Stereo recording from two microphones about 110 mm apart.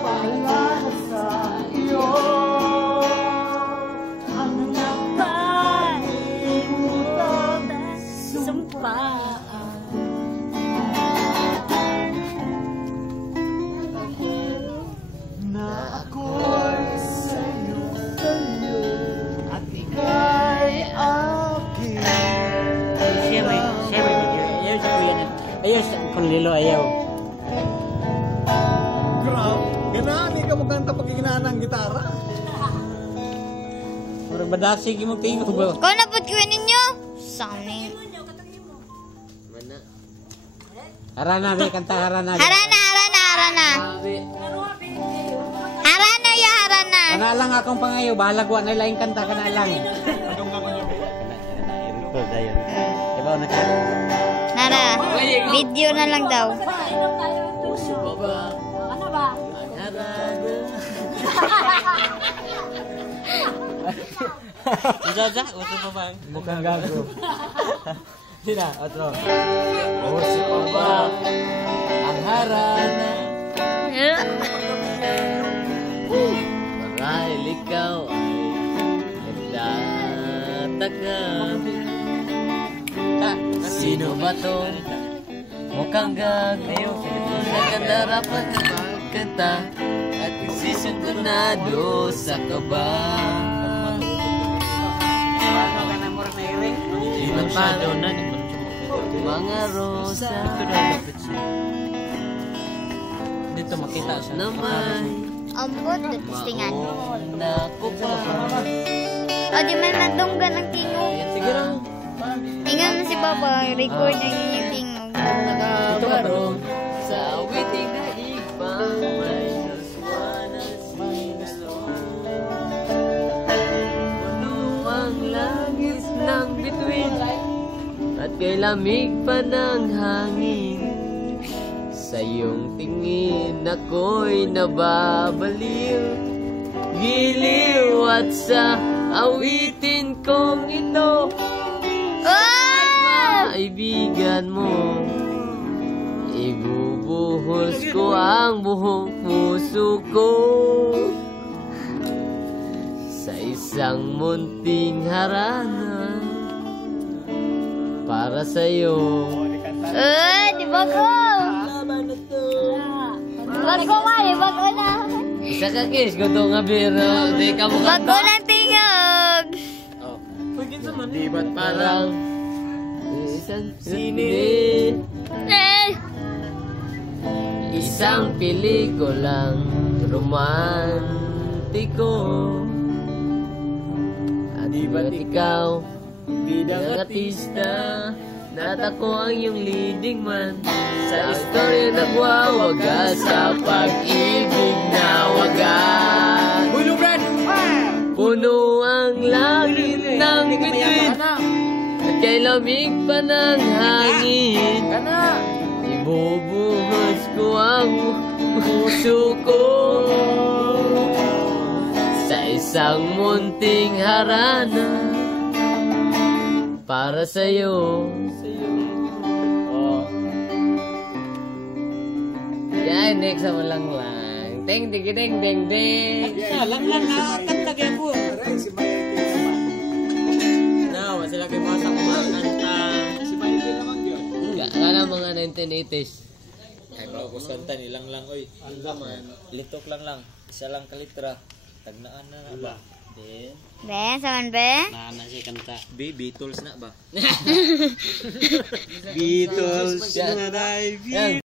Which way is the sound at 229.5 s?
35° right (ahead or behind).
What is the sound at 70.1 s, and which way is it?
Music, 35° right (ahead or behind).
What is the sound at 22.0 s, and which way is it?
Music, 20° right (ahead or behind).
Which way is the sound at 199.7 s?
25° left (ahead or behind).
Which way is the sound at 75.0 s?
15° right (ahead or behind).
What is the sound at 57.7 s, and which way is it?
Music, centre (ahead or behind).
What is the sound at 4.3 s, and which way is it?
Music, 30° left (ahead or behind).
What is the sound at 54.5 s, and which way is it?
Speech, centre (ahead or behind).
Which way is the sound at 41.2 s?
50° left (ahead or behind).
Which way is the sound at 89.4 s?
5° right (ahead or behind).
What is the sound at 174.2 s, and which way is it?
Music, centre (ahead or behind).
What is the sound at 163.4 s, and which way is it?
Music, 20° left (ahead or behind).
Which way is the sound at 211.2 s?
45° left (ahead or behind).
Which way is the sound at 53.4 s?
40° left (ahead or behind).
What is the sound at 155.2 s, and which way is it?
Music, centre (ahead or behind).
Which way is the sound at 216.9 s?
Centre (ahead or behind).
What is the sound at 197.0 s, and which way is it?
Music, 20° left (ahead or behind).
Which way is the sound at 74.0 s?
Centre (ahead or behind).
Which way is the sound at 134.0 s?
5° left (ahead or behind).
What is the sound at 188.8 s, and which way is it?
Music, 5° left (ahead or behind).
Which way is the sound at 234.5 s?
70° right (ahead or behind).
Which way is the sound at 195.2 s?
10° left (ahead or behind).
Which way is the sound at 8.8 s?
55° right (ahead or behind).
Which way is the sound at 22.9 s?
30° left (ahead or behind).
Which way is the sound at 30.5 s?
55° right (ahead or behind).